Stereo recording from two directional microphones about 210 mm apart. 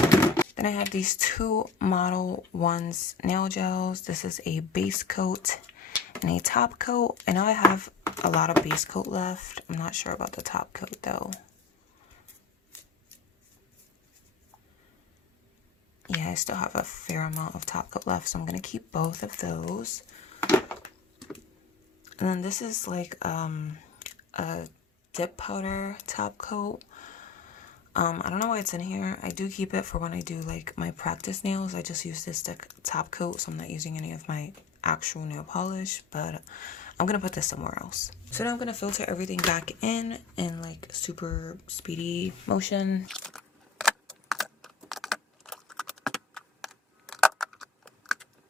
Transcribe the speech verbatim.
Then I have these two Model Ones nail gels. This is a base coat and a top coat. I know I have a lot of base coat left. I'm not sure about the top coat though. Yeah, I still have a fair amount of top coat left, so I'm going to keep both of those. And then this is like um, a dip powder top coat. Um, I don't know why it's in here. I do keep it for when I do like my practice nails. I just use this top coat, so I'm not using any of my actual nail polish, but I'm gonna put this somewhere else. So now I'm gonna filter everything back in in like super speedy motion.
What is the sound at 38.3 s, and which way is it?
Speech, 10° left (ahead or behind).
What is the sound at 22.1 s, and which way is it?
Speech, 35° left (ahead or behind).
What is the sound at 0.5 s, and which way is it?
Speech, 35° left (ahead or behind).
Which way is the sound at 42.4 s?
60° left (ahead or behind).